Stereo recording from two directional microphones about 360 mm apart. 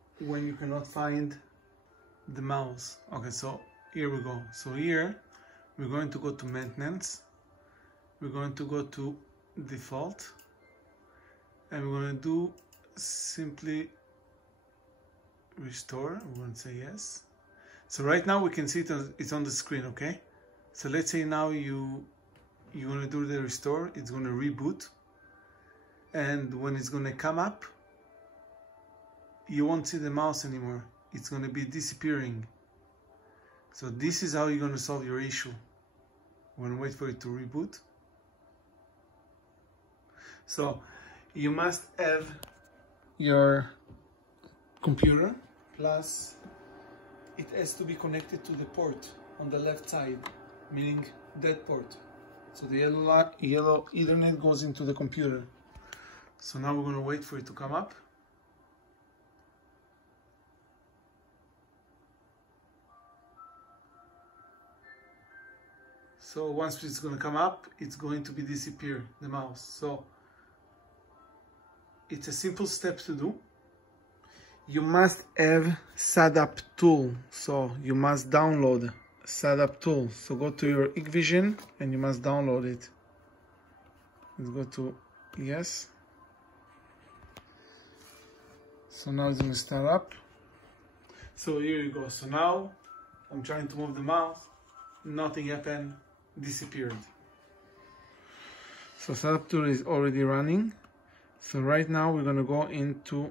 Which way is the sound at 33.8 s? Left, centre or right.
Centre.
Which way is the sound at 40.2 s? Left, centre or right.
Centre.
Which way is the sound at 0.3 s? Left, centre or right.
Centre.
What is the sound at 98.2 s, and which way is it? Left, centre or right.
Speech, centre.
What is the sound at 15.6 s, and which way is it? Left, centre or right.
Speech, centre.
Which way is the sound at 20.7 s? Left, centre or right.
Centre.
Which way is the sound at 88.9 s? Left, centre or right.
Centre.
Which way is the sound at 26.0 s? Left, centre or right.
Centre.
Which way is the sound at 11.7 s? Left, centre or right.
Centre.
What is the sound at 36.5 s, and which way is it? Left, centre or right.
Speech, centre.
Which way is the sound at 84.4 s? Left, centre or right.
Centre.